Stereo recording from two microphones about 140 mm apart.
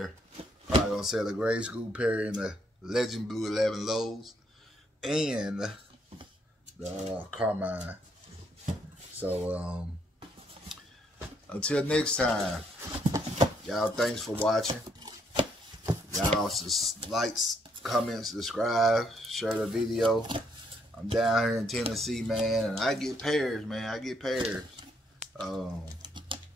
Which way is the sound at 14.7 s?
30° right (ahead or behind).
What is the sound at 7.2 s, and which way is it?
Speech, 10° right (ahead or behind).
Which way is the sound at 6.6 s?
50° right (ahead or behind).